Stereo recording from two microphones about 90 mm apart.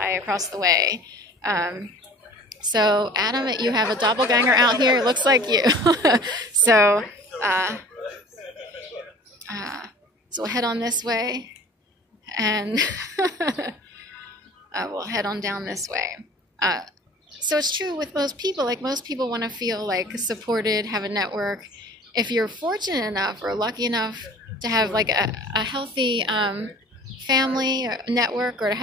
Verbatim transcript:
across the way. Um, so, Adam, you have a doppelganger out here. It looks like you. so, uh, uh, so we'll head on this way, and uh, we'll head on down this way. Uh, so it's true with most people. Like, most people want to feel like supported, have a network. If you're fortunate enough or lucky enough to have like a, a healthy um, family or network, or to have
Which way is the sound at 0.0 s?
30° right (ahead or behind).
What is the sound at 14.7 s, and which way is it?
Speech, 40° right (ahead or behind).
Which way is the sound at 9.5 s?
40° right (ahead or behind).